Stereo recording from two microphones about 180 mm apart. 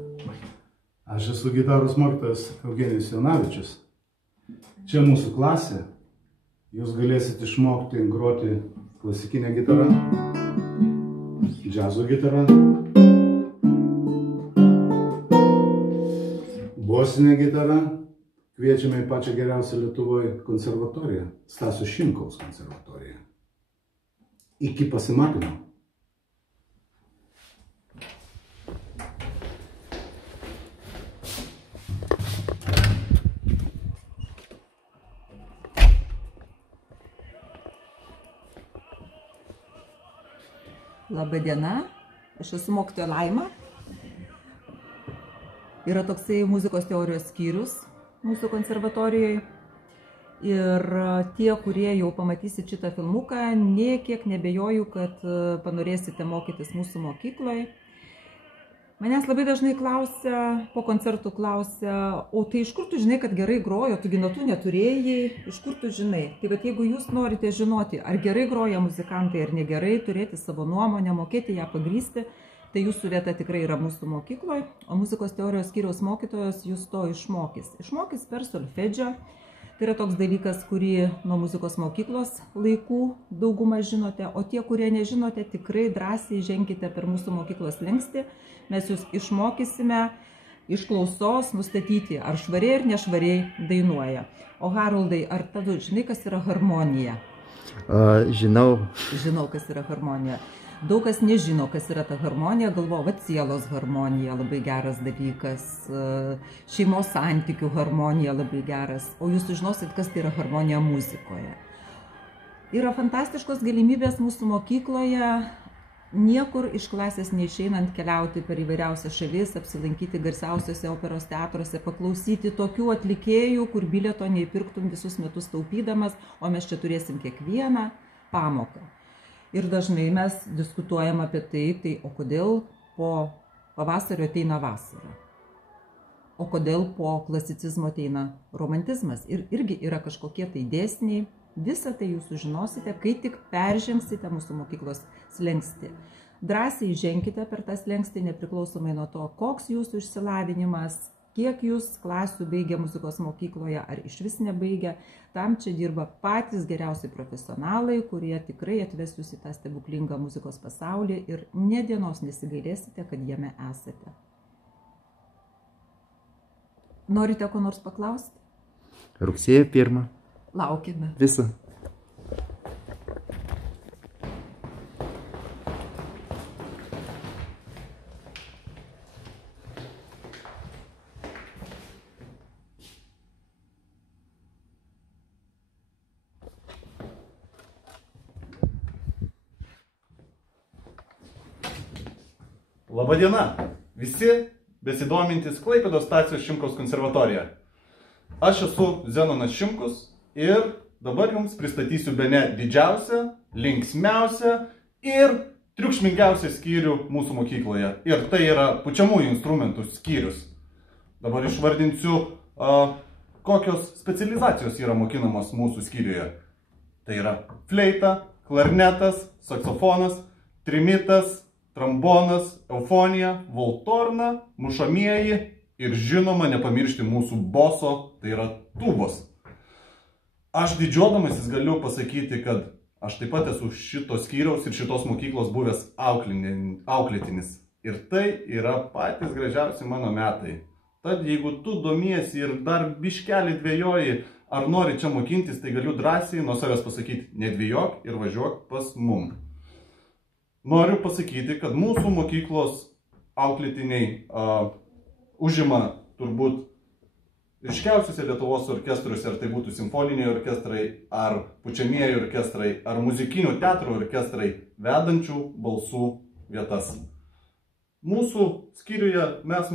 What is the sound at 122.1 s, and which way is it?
Speech, 15° right (ahead or behind).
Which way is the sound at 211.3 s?
10° left (ahead or behind).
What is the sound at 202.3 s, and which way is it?
Speech, 10° left (ahead or behind).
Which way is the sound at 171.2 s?
10° right (ahead or behind).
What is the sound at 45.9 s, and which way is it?
Speech, 10° right (ahead or behind).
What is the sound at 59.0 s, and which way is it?
Speech, 10° right (ahead or behind).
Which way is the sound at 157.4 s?
15° right (ahead or behind).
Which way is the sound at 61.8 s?
10° right (ahead or behind).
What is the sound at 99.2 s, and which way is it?
Speech, 15° right (ahead or behind).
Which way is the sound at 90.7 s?
10° right (ahead or behind).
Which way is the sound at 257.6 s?
15° left (ahead or behind).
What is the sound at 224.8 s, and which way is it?
Speech, 10° left (ahead or behind).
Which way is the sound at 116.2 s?
15° right (ahead or behind).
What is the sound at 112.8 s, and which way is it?
Speech, 15° right (ahead or behind).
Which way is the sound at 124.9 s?
15° right (ahead or behind).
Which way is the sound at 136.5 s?
20° right (ahead or behind).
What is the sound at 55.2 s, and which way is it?
Mantra, 30° right (ahead or behind).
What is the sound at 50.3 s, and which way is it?
Speech, 10° right (ahead or behind).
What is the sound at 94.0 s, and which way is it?
Speech, 15° right (ahead or behind).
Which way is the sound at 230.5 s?
15° left (ahead or behind).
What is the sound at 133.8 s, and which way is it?
Speech, 15° right (ahead or behind).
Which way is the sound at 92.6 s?
60° right (ahead or behind).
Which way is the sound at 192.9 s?
10° left (ahead or behind).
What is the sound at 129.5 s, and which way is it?
Speech, 15° right (ahead or behind).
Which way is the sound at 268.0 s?
10° left (ahead or behind).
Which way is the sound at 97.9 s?
5° left (ahead or behind).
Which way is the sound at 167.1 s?
15° right (ahead or behind).